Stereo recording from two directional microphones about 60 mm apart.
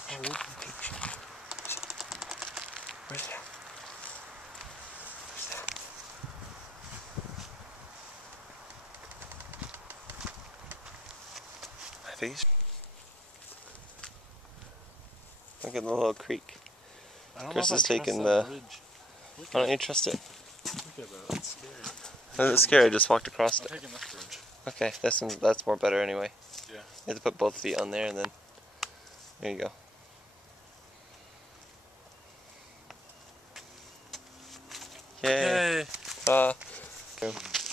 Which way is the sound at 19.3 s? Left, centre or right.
Centre.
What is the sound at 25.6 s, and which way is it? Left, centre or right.
Speech, centre.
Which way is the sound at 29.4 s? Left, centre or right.
Centre.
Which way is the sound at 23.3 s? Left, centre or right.
Centre.